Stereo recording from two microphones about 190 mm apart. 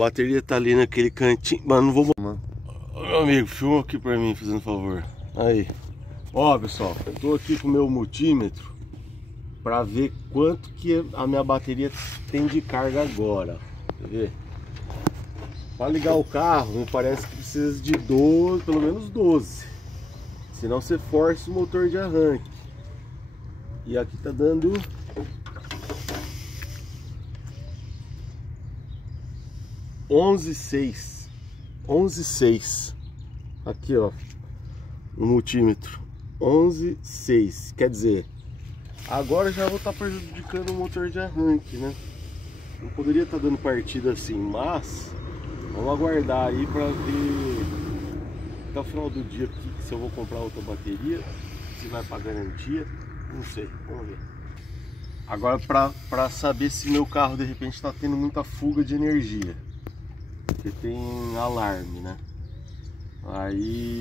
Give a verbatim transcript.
A bateria tá ali naquele cantinho. Mano, não vou... Mano. Meu amigo, filma aqui pra mim, fazendo favor. Aí. Ó, pessoal, eu tô aqui com o meu multímetro pra ver quanto que a minha bateria tem de carga agora. Quer ver? Pra ligar o carro, me parece que precisa de doze, pelo menos doze. Senão você força o motor de arranque. E aqui tá dando... onze vírgula seis. onze vírgula seis. Aqui, ó. No multímetro. onze vírgula seis. Quer dizer, agora já vou estar prejudicando o motor de arranque, né? Não poderia estar dando partida assim, mas vamos aguardar aí para ver até o final do dia aqui, se eu vou comprar outra bateria, se vai para garantia, não sei, vamos ver. Agora para saber se meu carro de repente está tendo muita fuga de energia, porque tem alarme, né? Aí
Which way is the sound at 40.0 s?
10° left (ahead or behind).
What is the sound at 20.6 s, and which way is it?
Speech, 15° left (ahead or behind).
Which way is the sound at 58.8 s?
20° left (ahead or behind).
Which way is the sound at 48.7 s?
5° left (ahead or behind).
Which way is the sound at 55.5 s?
20° left (ahead or behind).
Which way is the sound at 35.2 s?
45° left (ahead or behind).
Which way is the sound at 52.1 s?
10° left (ahead or behind).